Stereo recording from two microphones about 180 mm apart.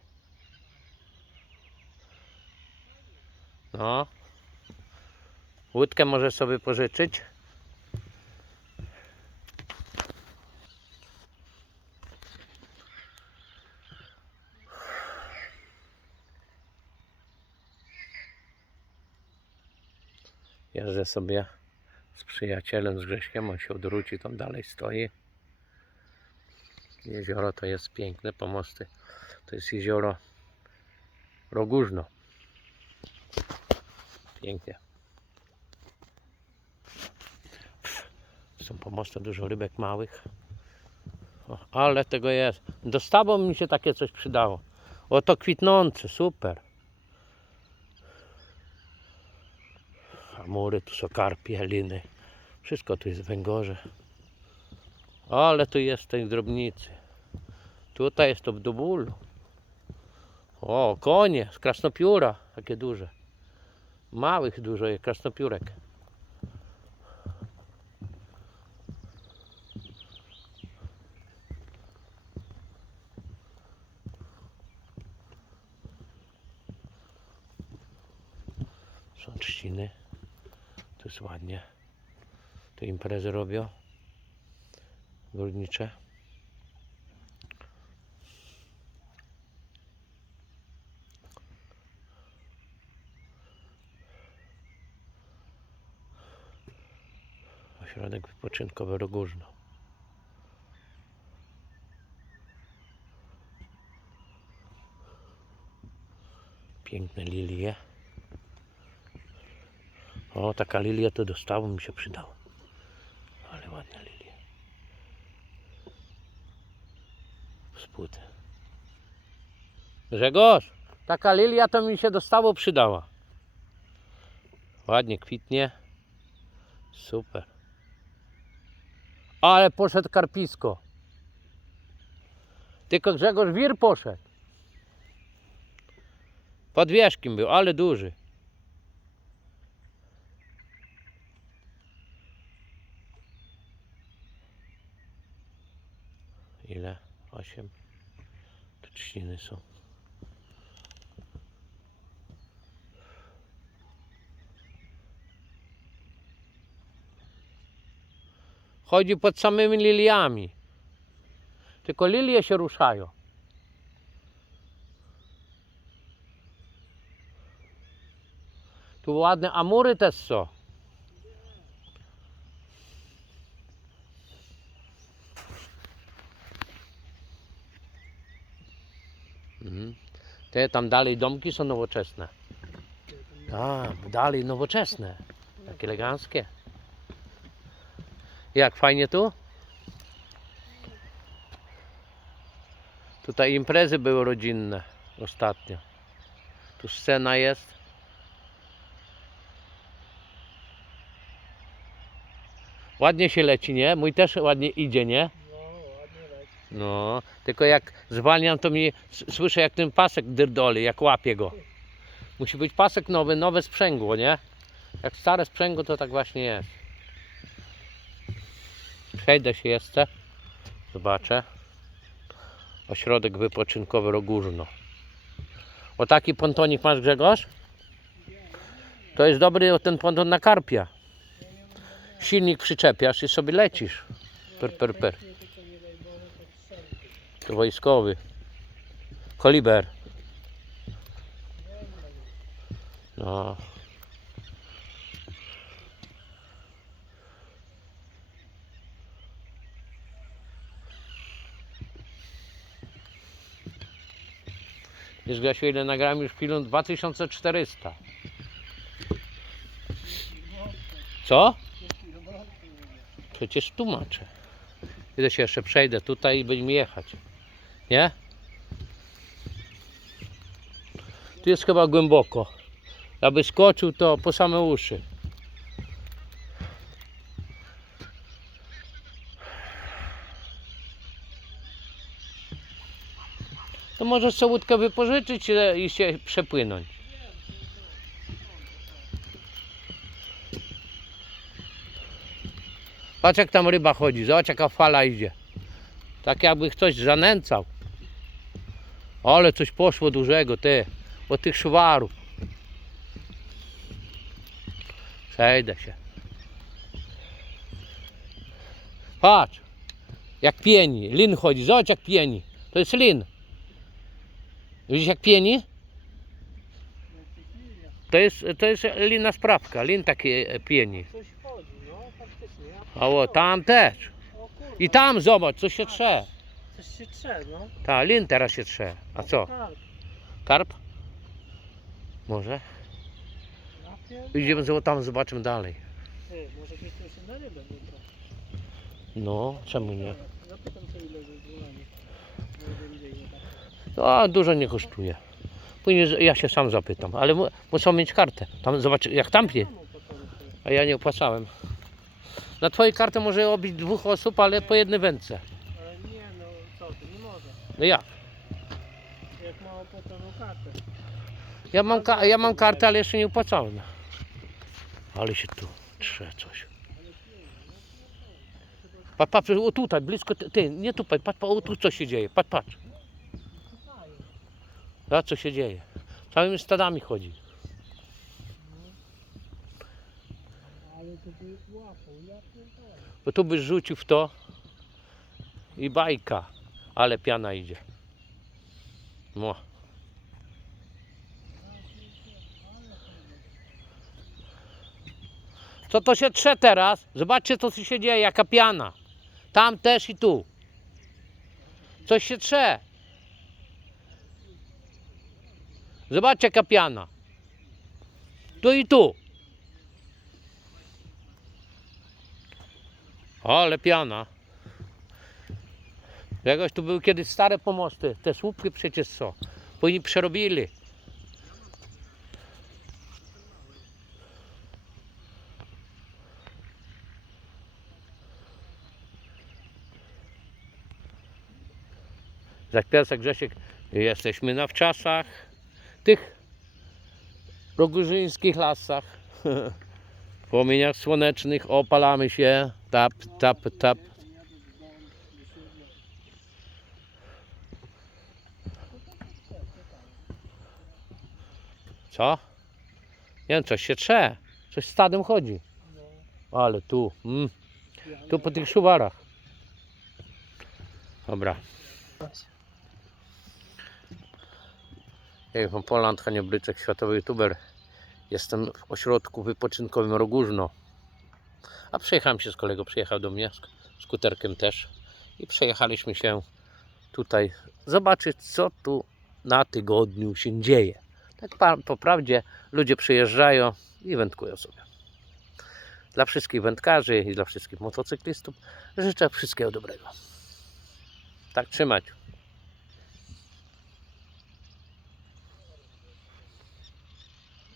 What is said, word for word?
No. Łódkę możesz sobie pożyczyć. Jeżdżę sobie z przyjacielem, z Grześkiem, on się odwróci, tam dalej stoi. Jezioro to jest piękne, Pomosty to jest jezioro Rogóżno. Pięknie. Są Pomosty dużo rybek małych. O, ale tego jest. Dostawą mi się takie coś przydało. Oto kwitnący, super. Amury, tu są karpie, liny. Wszystko tu jest węgorze. Ale tu jest tej drobnicy. Tutaj jest to w Dubulu. O, konie z krasnopióra. Takie duże. Małych dużo jest krasnopiórek. Są trzciny. Tu jest ładnie. Tu imprezy robią. Górnicze. Ośrodek wypoczynkowy Rogóżno. Piękne lilie. O, taka lilia to dostało, mi się przydało. Ale ładne lilie. Spód. Grzegorz, taka lilia to mi się dostało, przydała. Ładnie kwitnie. Super. Ale poszedł karpisko. Tylko Grzegorz wir poszedł. Pod wierzchiem był, ale duży. Ile? Osiem. Tu trzciny są. Chodzi pod samymi liliami. Tylko lilie się ruszają. Tu ładne amury też są. Mhm. Te tam dalej domki są nowoczesne. Tam dalej nowoczesne. Tak eleganckie. Jak fajnie tu? Tutaj imprezy były rodzinne ostatnio. Tu scena jest. Ładnie się leci, nie? Mój też ładnie idzie, nie? No, ładnie leci. No, tylko jak zwalniam, to mi słyszę, jak ten pasek dyrdoli, jak łapię go. Musi być pasek nowy, nowe sprzęgło, nie? Jak stare sprzęgło, to tak właśnie jest. Przejdę się jeszcze, zobaczę. Ośrodek wypoczynkowy Rogóżno. O taki pontonik masz, Grzegorz? To jest dobry ten ponton na karpia. Silnik przyczepiasz i sobie lecisz. Per, per, per. To wojskowy. Koliber. No. Wiesz, Gasiu, ile nagrałem już filmu? dwa tysiące czterysta. Co? Przecież tłumaczę. Idę się jeszcze przejdę tutaj i będziemy jechać. Yeah? Tu jest chyba głęboko. Jakby skoczył to po same uszy. To możesz sobie łódkę wypożyczyć i się przepłynąć. Patrz jak tam ryba chodzi, zobacz jaka fala idzie. Tak jakby ktoś zanęcał. Ale coś poszło dużego, ty, od tych szwarów. Przejdę się. Patrz, jak pieni, lin chodzi, zobacz jak pieni. To jest lin. Widzisz jak pieni? To jest, to jest lina sprawka, lin taki pieni. Coś chodzi, no faktycznie. A o, tam też. I tam zobacz, coś się trze. Coś się trze, no. Tak, lin teraz się trze. A co? Karp. Karp? Może? Idziemy tam, zobaczymy dalej. Ty, może być to się na rybę jutro. No, czemu nie? Zapytam co ile no, dużo nie kosztuje. Później ja się sam zapytam, ale muszą mieć kartę. Tam zobacz, jak tam pije. A ja nie opłacałem. Na twojej kartę może obić dwóch osób, ale po jednej wędce. Ale nie, no co ty, nie może. No jak? Jak ma opłaconą kartę. Ja mam, ka ja mam kartę, ale jeszcze nie opłacałem. Ale się tu trze coś. Patrz, patrz, o tutaj, blisko, ty, nie tutaj, patrz, o tu co się dzieje, patrz, patrz. Zobacz co się dzieje. Całymi stadami chodzi. Bo tu byś rzucił w to i bajka, ale piana idzie. No. Co to się trze teraz? Zobaczcie co się dzieje, jaka piana. Tam też i tu. Coś się trze. Zobaczcie jaka piana. Tu i tu. Ale piana. Jakoś tu były kiedyś stare pomosty. Te słupki przecież są. Bo oni przerobili. Zaśpiewa Grzesiek. Jesteśmy na wczasach. Tych rogurzyńskich lasach. W płomieniach słonecznych opalamy się. Tap, tap, tap. Co? Nie wiem, coś się trze. Coś stadem chodzi. Ale tu. Mm. Tu po tych szuwarach. Dobra. Ja pan Poland, Hania Bryczek, światowy youtuber. Jestem w ośrodku wypoczynkowym Rogóżno. A przejechałem się z kolegą, przyjechał do mnie, z skuterkiem też. I przejechaliśmy się tutaj zobaczyć, co tu na tygodniu się dzieje. Tak po prawdzie ludzie przyjeżdżają i wędkują sobie. Dla wszystkich wędkarzy i dla wszystkich motocyklistów życzę wszystkiego dobrego. Tak trzymać.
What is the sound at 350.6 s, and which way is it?
Speech, 10° left (ahead or behind).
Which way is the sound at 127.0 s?
Centre (ahead or behind).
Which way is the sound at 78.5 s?
30° right (ahead or behind).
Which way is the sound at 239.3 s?
25° left (ahead or behind).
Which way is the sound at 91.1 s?
Centre (ahead or behind).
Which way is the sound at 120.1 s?
5° left (ahead or behind).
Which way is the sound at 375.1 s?
Centre (ahead or behind).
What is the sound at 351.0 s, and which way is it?
Speech, 35° left (ahead or behind).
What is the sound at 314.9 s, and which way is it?
Speech, 35° left (ahead or behind).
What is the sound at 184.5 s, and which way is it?
Speech, 30° left (ahead or behind).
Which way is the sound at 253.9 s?
90° left.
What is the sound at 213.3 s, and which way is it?
Speech, 25° left (ahead or behind).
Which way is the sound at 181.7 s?
20° left (ahead or behind).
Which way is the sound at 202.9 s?
5° right (ahead or behind).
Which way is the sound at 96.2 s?
5° left (ahead or behind).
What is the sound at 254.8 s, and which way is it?
Speech, 15° left (ahead or behind).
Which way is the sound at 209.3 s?
Centre (ahead or behind).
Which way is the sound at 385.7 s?
Centre (ahead or behind).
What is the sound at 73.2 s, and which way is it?
Boat, 25° right (ahead or behind).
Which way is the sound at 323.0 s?
10° left (ahead or behind).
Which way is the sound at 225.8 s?
15° left (ahead or behind).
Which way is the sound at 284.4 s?
40° left (ahead or behind).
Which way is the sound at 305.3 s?
20° left (ahead or behind).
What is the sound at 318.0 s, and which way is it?
Speech, 5° left (ahead or behind).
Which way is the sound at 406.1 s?
5° left (ahead or behind).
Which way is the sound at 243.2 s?
5° left (ahead or behind).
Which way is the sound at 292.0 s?
15° right (ahead or behind).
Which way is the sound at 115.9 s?
40° right (ahead or behind).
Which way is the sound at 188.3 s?
20° left (ahead or behind).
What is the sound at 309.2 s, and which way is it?
Speech, 30° left (ahead or behind).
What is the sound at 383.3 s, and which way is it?
A man's voice, 5° left (ahead or behind).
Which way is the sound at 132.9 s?
5° right (ahead or behind).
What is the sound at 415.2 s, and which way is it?
Clip-clop, 5° left (ahead or behind).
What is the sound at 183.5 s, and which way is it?
Speech, 15° left (ahead or behind).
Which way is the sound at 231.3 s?
15° left (ahead or behind).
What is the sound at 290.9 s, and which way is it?
Vehicle, 10° right (ahead or behind).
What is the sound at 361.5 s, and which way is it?
Speech, 15° left (ahead or behind).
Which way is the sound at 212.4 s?
30° left (ahead or behind).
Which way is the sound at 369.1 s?
Centre (ahead or behind).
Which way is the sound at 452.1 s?
Centre (ahead or behind).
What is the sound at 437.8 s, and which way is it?
Speech, 15° right (ahead or behind).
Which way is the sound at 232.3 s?
30° left (ahead or behind).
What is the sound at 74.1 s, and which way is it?
Clip-clop, 15° right (ahead or behind).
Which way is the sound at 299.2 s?
15° left (ahead or behind).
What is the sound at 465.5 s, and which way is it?
Speech, 15° left (ahead or behind).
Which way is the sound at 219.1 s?
25° left (ahead or behind).